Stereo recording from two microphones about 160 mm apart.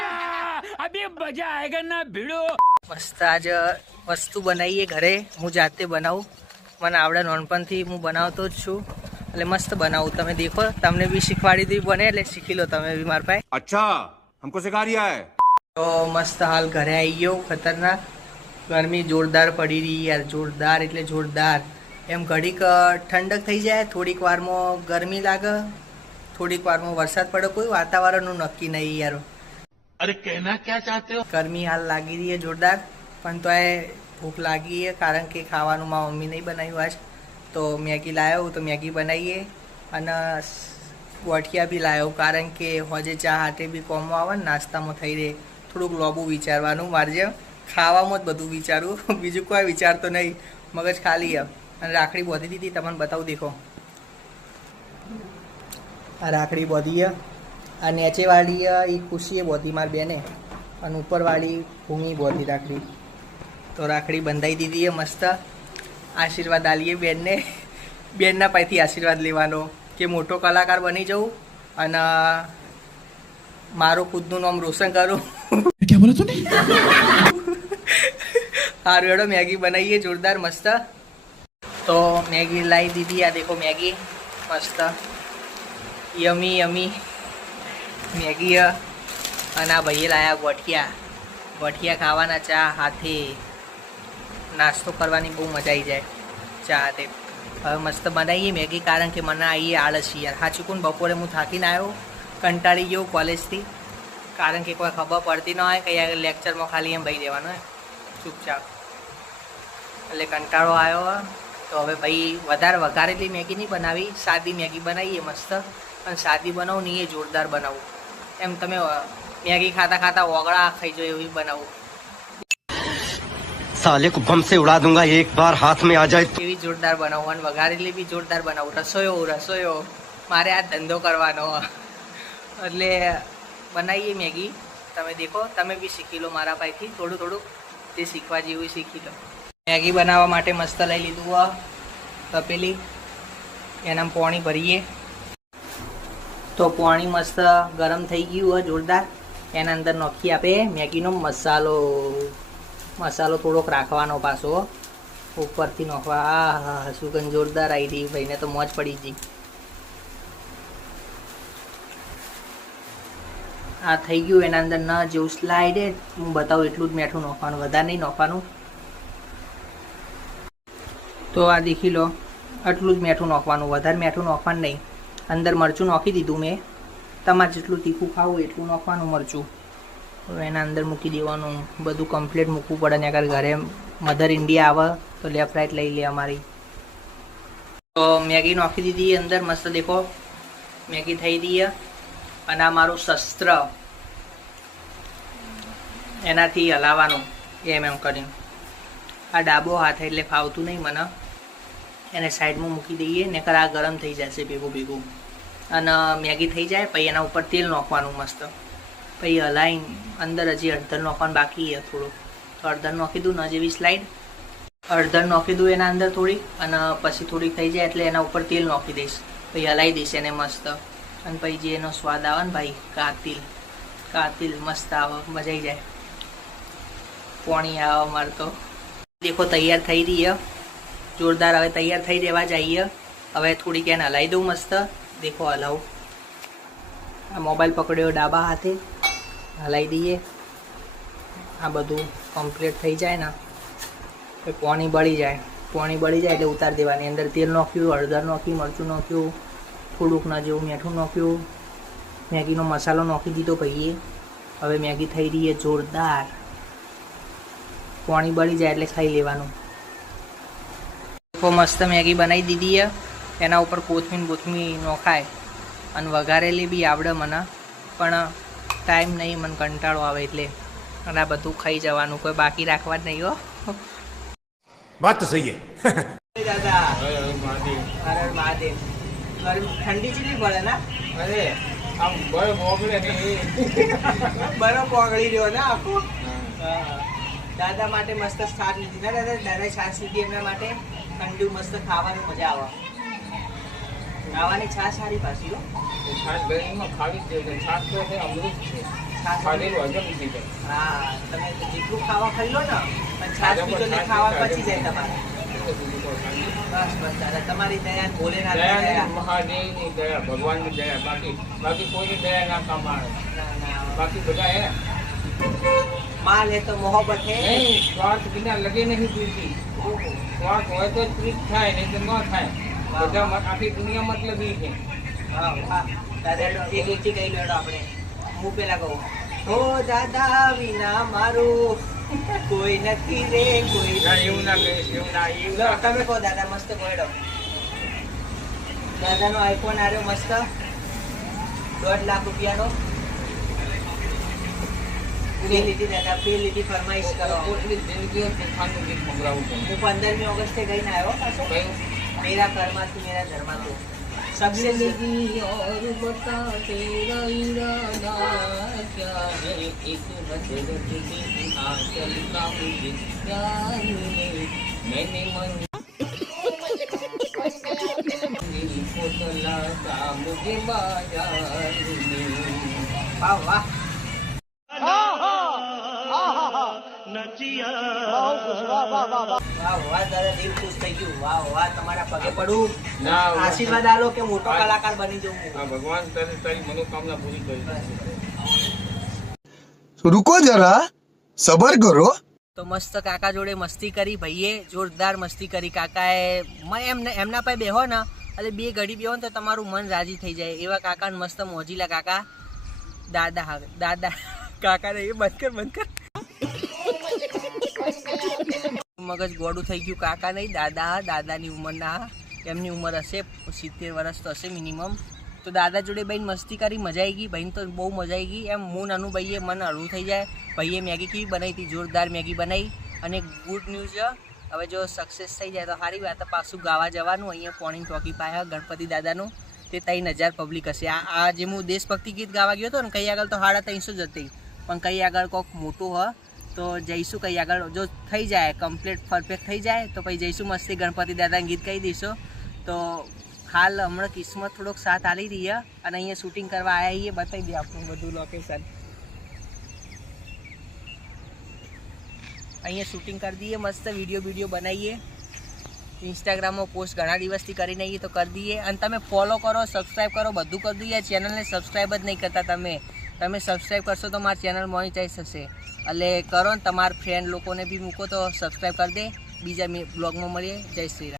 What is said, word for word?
अभी मजा आएगा ना भिड़ो। मस्त आज वस्तु बनाવીએ ઘરે, હું જાતે બનાવું, મને આવડે નાનપણથી હું બનાવતો જ છું એટલે મસ્ત બનાવું। તમે દેખો, તમને બી શીખવાડી દી બને એટલે શીખી લો તમે બી માર પાસે। अच्छा हमको सिखा रिया है। तो मस्त हाल घरे आई गयो। खतरनाक गर्मी जोरदार पड़ी रही यार, जोरदार એટલે જોરદાર। એમ ઘડીક ઠંડક થઈ જાય, થોડીક વારમાં ગરમી લાગે, થોડીક વારમાં વરસાદ પડે, કોઈ વાતાવરણનું નક્કી નહીં યાર। अरे कहना क्या चाहते हो? गर्मी हाल लागी रही है जोरदार, पण तो है भूख लागी है कारण के खावानुं मां मम्मी नहीं बनाव्યું आज, तो मैगी लायो तो मैगी बनाવીએ અને गोठिया भी लायो कारण के होजे चा हाटे भी कोमो आवे नास्ता में थई रहे। थोड़ुंक लोबू विचारवानुं मारजे, खावामां ज बधुं विचारूं, बीजुं कोई विचार तो नहीं, मगज खाली है। अने राखड़ी बांधी दीधी, तमने बताऊं देखो आ राखड़ी बांधी है। आ नीचे वाली है ये खुशीए बांधी मार बेने, अने ऊपर वाली भूमि बांधी राखड़ी। तो राखड़ी बंधाई दीधी है मस्त। आशीर्वाद आलीए बेन ने, बेनना पासेथी आशीर्वाद लेवानो कि मोटो कलाकार बनी जाऊँ अने मारो खुदनु नाम रोशन करूँ। क्या बोला तूने? हारू हेडो मैगी बनाईए जोरदार मस्त। तो मैगी लाई दीदी, आ देखो मैगी मस्त यमी यमी मैगी है। अने आ भाईए लाया गोठिया, गोठिया खावाना चा हाथे, नास्तो करवानी बहु मजा आई जाए चा हाथे। હવે મસ્ત બનાવીએ મેગી કારણ કે મને આવીએ આળસી યાર। સાચું કોણ બપોરે હું થાકીને આવ્યો, કંટાળી ગયો કોલેજથી કારણ કે કોઈ ખબર પડતી ન હોય કે યાર લેક્ચરમાં ખાલી એમ ભાઈ દેવાનું ચૂપચાપ, એટલે કંટાળો આવ્યો। તો હવે ભાઈ વધારે વઘારેલી મેગી નહીં બનાવી, સાદી મેગી બનાવીએ મસ્ત। અને સાદી બનાવું નહીં, એ જોરદાર બનાવું, એમ તમે મેગી ખાતા ખાતા ઓગળા ખાઈ જાઓ એવી બનાવું। साले को बम से उड़ा दूंगा एक बार हाथ में आ जाए। एवी जोरदार बनावो अने वघारेली भी जोरदार बनावो। रसोयो रसोयो मारे आ धंधो करवानो એટલે બનાવીએ મેગી। તમે देखो, તમે भी શીખી લો મારા પાસેથી થોડું થોડું, જે શીખવા જેવું શીખી લો। મેગી બનાવવા માટે મસ્ત લઈ લીધું આ તપેલી, એનામાં પાણી ભરીએ। તો પાણી મસ્ત ગરમ થઈ ગયું છે જોરદાર, એના અંદર નાખી આપે મેગીનો મસાલો। मसालो थोड़ोक राखवानो पाछो, उपरथी नाखवा। आ सुगंध जोरदार आई रही भाई ने, तो मौज पड़ी जी। आ थई गयुं एना अंदर न जेवुं स्लाइड है, हूँ बताऊँ एटलुं ज मीठुं नाखवानुं, वधारे नहीं नाखवानुं। तो आ देखी लो, आटलुं ज मीठुं नाखवानुं, वधारे मीठुं नाखवानुं नहीं। अंदर मरचुं नाखी दीधुं मैं, तमारे जेटलुं तीखुं खावुं एटलुं नाखवानुं मरचुं। तो एना अंदर मूकी देवानुं, बधुं कम्प्लीट मूकवुं पड़े ने, अगर घरे मदर इंडिया आवे तो लेफ्ट राइट लई ले अमारी। तो मैगी नाखी दीधी अंदर मस्त, देखो मैगी थई दी है। अने आ मारुं शस्त्र, एनाथी हलावानुं एम एम करीने। आ डाबो हाथ एटले फावतुं नहीं मने, एने साइड में मूकी दईए, नहीतर आ गरम थई जशे भेगुं भेगुं। अने मैगी थई जाए पछी एना उपर तेल नाखवानुं मस्त, पी हलाइन अंदर हजी हळदर नाखवानुं बाकी है थोड़ो, तो हळदर नाखी दूँ न जेवी स्लाइड, हळदर नाखी दूँ एना अंदर थोड़ी, अने पछी थोड़ी थई जाए एटले एना उपर तेल नाखी दईश, पछी हलाई दईश एने मस्त। अने पछी जे एनो स्वाद आवे ने भाई, कातिल कातिल मस्त आवे, मजा आई जाए। पाणी आवे मारे तो। देखो तैयार थई रही है जोरदार, हवे तैयार थई रेवा जाइए। हवे थोड़ी एने हलाई दऊँ मस्त, देखो हलाऊँ। આ મોબાઈલ પકડ્યો ડાબા હાથે, હલાવી દઈએ. આ બધું કમ્પ્લીટ થઈ જાય ને તો પાણી બળી જાય. પાણી બળી જાય એટલે ઉતારી દેવાની. અંદર તેલ નાખ્યું, હળદર નાખ્યું, મરચું નાખ્યું, થોડુંક ના જેવું મીઠું નાખ્યું, મેગીનો મસાલો નાખી દીધો ભાઈએ. હવે મેગી થઈ રહી છે જોરદાર. પાણી બળી જાય એટલે ખાઈ લેવાનું. તો મસ્ત મેગી બનાવી દીધી છે. એના ઉપર કોથમીર બોથમીર નોખાય અને વઘારેલી બી આવડે મને, પણ ટાઈમ નહીં, મને કંટાળો આવે એટલે. અને આ બધું ખાઈ જવાનું, કોઈ બાકી રાખવા જ નહીં હો. વાત તો સહી છે દાદા. અરે મહાદેવ, ઠંડી ચીલી પડે ને. અરે આમ બરફ ઓગળે બરફ ઓગળી રહ્યો ને આખો. દાદા માટે મસ્ત છાશ લીધી ને દાદા. દાદા છાશ લીધી એમના માટે. ઠંડુ મસ્ત ખાવાની મજા આવે. ખાવાની છાશ સારી પાછી હો. છાશ ગરમીમાં ખાવી જ જોઈએ. છાશ તો છે અમૃત છે. હા, તમે જેટલું ખાવા ખાઈ લો ને, પણ છાશ પીધો ને ખાવા પચી જાય તમારે. બસ બસ દાદા, તમારી દયા, ભોલેનાથ દયા, મહાદેવની દયા, ભગવાનની દયા. બાકી બાકી કોઈની દયા ના કામ આવે. ના ના, બાકી બધા હે માલ હે તો મોહબ્બત હે. નહીં, સ્વાર્થ વિના લગે નહીં પ્રીતિ. સ્વાર્થ હોય તો પ્રીત થાય, નહીં તો ન થાય. બધા આખી દુનિયા મતલબી છે. હા હા દાદા, એક એક કહી લો આપણે. હું પેલા કહું, હો દાદા વિના મારું કોઈ નથી રે, કોઈ એવું ના કહીશ, એવું ના. એવું તમે કહો દાદા, મસ્ત બોલ્યો. દાદાનો આઈફોન આવ્યો મસ્ત, દોઢ લાખ રૂપિયાનો. પે લીધી દાદા, પે લીધી. ફરમાઈશ કરો. જિંદગી મંગાવું. હું પંદરમી ઓગસ્ટે ગઈને આવ્યો પાછો. મેરા કર્માથી મેરા ધર્માથી जिंदगी और बता तेरा इरादा क्या है, एक नजर की आंचल का मुझे प्यार है, मैंने मन को चला था मुझे बाजार में. वाह वाह, आशीर्वाद आलो के मोटो कलाकार बनी जाऊं. भगवान तेरी तेरी मनोकामना पूरी करे. रुको जरा, सबर करो. તો મસ્ત કાકા જોડે મસ્તી કરી ભાઈએ, જોરદાર મસ્તી કરી કાકાએ. એમને એમના પાસે બેહો ને એટલે બે ઘડી બેહો ને તો તમારું મન રાજી થઈ જાય એવા કાકા. મસ્ત મોજીલા કાકા. દાદા દાદા કાકા ને એ બંધ કર બંધ કર. મગજ ગોડું થઈ ગયું. કાકા નહીં, દાદા. દાદાની ઉંમરના, એમની ઉંમર હશે સિત્તેર વર્ષ તો હશે મિનિમમ. તો દાદા જોડે ભાઈ મસ્તી કરી, મજા આવી ગઈ. ભાઈને તો બહુ મજા આવી ગઈ. એમ હું નાનું ભાઈએ મને હળવું થઈ જાય. ભાઈએ મેગી કેવી બનાવી હતી, જોરદાર મેગી બનાવી. અને ગુડ ન્યૂઝ છે, હવે જો સક્સેસ થઈ જાય તો સારી વાત. પાછું ગાવા જવાનું અહીંયા પોણી ચોકી પાયા ગણપતિ દાદાનું. તે ત્રણ હજાર પબ્લિક હશે. આ આ જે હું દેશભક્તિ ગીત ગાવા ગયો હતો ને, કઈ આગળ તો સાડા ત્રણસો જ હતી, પણ કઈ આગળ કોઈક મોટું હ તો જઈશું. કઈ આગળ જો થઈ જાય કમ્પ્લીટ પરફેક્ટ થઈ જાય તો પછી જઈશું મસ્તી ગણપતિ દાદાને ગીત કહી દઈશું. તો હાલ હમણાં કિસ્મત થોડોક સાથ આલી રહી અને અહીંયા શૂટિંગ કરવા આવ્યા છીએ. બતાવી દઈએ આપણું બધું લોકેશન. અહીંયા શૂટિંગ કરી દઈએ, મસ્ત વિડીયો વિડીયો બનાવીએ. ઇન્સ્ટાગ્રામમાં પોસ્ટ ઘણા દિવસથી કરી નહીં તો કરી દઈએ. અને તમે ફોલો કરો, સબસ્ક્રાઈબ કરો, બધું કરી દઈએ. ચેનલને સબસ્ક્રાઈબ જ નહીં કરતા તમે. તમે સબસ્ક્રાઈબ કરશો તો મારી ચેનલ મોનિટાઈઝ થશે. એટલે કરો ને, તમારા ફ્રેન્ડ લોકોને બી મૂકો તો સબસ્ક્રાઈબ કરી દે. બીજા બ્લોગમાં મળીએ. જય શ્રી રામ.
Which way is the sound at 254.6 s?
10° right (ahead or behind).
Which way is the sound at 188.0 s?
5° right (ahead or behind).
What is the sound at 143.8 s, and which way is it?
Speech, 5° right (ahead or behind).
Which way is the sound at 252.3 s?
15° right (ahead or behind).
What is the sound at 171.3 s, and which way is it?
Speech, 5° left (ahead or behind).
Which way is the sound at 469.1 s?
20° left (ahead or behind).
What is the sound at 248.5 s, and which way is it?
Speech, 15° right (ahead or behind).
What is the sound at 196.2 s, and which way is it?
Speech, 5° right (ahead or behind).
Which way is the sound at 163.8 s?
Centre (ahead or behind).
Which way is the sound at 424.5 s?
5° right (ahead or behind).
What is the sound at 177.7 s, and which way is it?
Speech, 25° left (ahead or behind).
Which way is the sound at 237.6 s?
Centre (ahead or behind).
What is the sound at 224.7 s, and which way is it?
Speech, centre (ahead or behind).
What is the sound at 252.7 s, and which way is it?
Speech, centre (ahead or behind).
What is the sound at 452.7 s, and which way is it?
Speech, centre (ahead or behind).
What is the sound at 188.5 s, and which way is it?
Speech, 5° right (ahead or behind).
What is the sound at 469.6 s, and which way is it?
Speech, 5° right (ahead or behind).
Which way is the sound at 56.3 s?
20° right (ahead or behind).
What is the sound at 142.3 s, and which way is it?
Speech, 10° right (ahead or behind).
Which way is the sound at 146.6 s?
Centre (ahead or behind).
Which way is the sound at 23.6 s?
5° right (ahead or behind).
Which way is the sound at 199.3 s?
10° right (ahead or behind).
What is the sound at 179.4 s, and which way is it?
Speech, 35° left (ahead or behind).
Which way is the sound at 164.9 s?
Centre (ahead or behind).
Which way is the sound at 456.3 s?
5° right (ahead or behind).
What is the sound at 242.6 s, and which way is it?
Speech, 5° right (ahead or behind).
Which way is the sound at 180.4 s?
Centre (ahead or behind).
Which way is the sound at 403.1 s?
5° right (ahead or behind).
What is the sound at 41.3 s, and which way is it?
Speech, centre (ahead or behind).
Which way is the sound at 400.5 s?
5° right (ahead or behind).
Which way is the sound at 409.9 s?
5° right (ahead or behind).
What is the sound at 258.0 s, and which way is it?
Speech, 5° right (ahead or behind).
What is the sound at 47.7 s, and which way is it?
Speech, centre (ahead or behind).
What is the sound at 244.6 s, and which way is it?
Speech, 5° right (ahead or behind).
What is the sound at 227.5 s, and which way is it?
Speech, centre (ahead or behind).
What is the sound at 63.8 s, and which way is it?
Speech, centre (ahead or behind).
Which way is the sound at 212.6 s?
Centre (ahead or behind).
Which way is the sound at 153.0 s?
5° right (ahead or behind).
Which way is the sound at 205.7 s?
Centre (ahead or behind).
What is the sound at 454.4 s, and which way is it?
Speech, 35° right (ahead or behind).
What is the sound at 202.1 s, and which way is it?
Speech, centre (ahead or behind).